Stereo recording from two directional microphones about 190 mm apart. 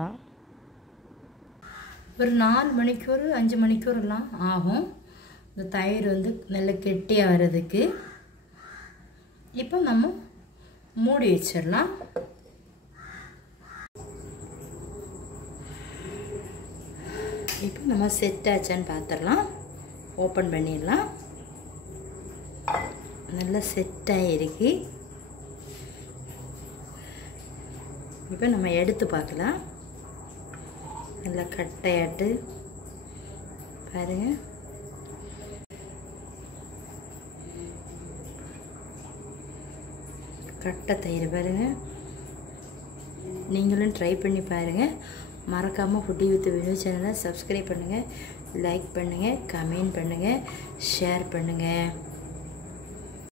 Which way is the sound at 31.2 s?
65° left (ahead or behind).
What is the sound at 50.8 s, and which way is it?
A woman's voice, 65° left (ahead or behind).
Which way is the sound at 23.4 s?
65° left (ahead or behind).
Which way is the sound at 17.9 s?
65° left (ahead or behind).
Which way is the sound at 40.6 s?
65° left (ahead or behind).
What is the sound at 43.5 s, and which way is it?
A woman's voice, 60° left (ahead or behind).